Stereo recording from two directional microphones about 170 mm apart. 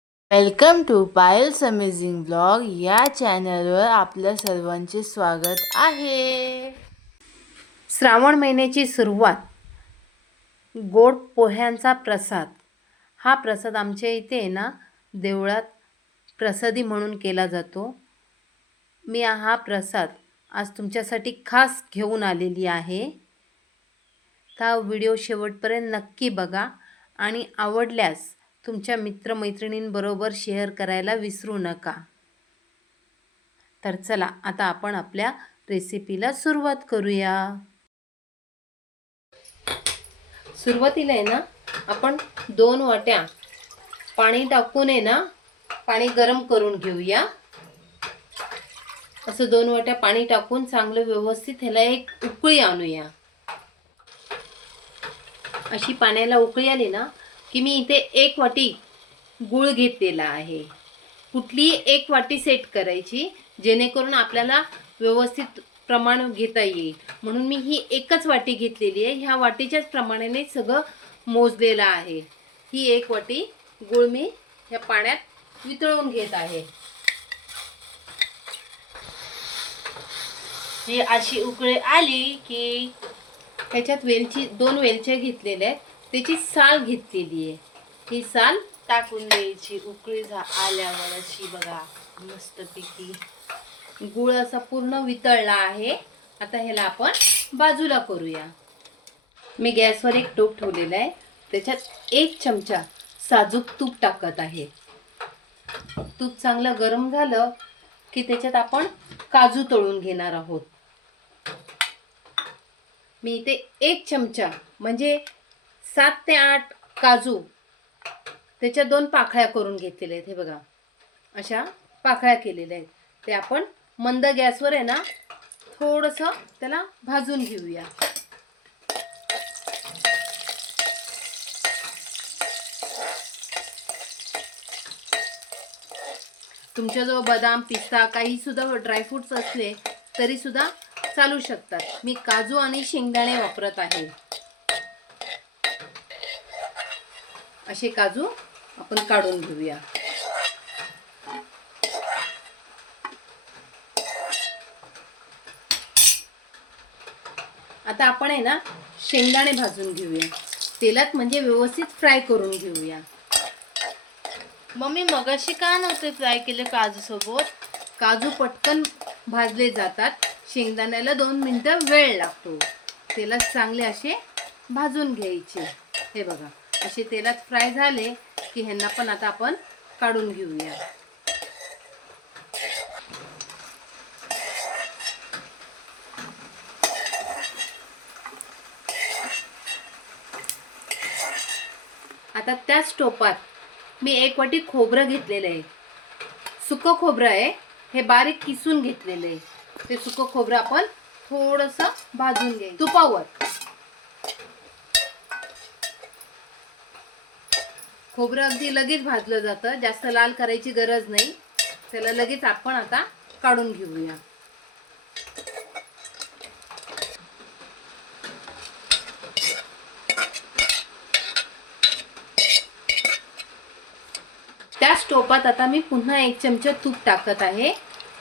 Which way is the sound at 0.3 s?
30° left (ahead or behind).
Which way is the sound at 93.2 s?
15° right (ahead or behind).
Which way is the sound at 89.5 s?
Centre (ahead or behind).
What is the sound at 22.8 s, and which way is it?
Speech, 5° left (ahead or behind).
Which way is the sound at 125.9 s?
55° left (ahead or behind).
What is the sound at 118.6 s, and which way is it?
Speech, 50° left (ahead or behind).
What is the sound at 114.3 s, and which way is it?
Speech, 45° left (ahead or behind).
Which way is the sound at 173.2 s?
65° left (ahead or behind).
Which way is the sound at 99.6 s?
40° left (ahead or behind).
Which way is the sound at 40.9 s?
40° left (ahead or behind).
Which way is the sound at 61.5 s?
40° left (ahead or behind).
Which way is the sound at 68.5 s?
40° left (ahead or behind).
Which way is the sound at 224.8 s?
40° left (ahead or behind).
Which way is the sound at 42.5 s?
30° left (ahead or behind).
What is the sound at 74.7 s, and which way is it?
Speech, 60° left (ahead or behind).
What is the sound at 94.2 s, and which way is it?
A woman's voice, 40° left (ahead or behind).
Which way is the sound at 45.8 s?
50° left (ahead or behind).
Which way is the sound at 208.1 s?
55° left (ahead or behind).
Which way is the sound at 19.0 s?
10° left (ahead or behind).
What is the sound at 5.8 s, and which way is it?
Speech, 30° left (ahead or behind).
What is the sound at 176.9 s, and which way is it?
Speech, 55° left (ahead or behind).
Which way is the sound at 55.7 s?
35° left (ahead or behind).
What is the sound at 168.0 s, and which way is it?
Speech, 50° left (ahead or behind).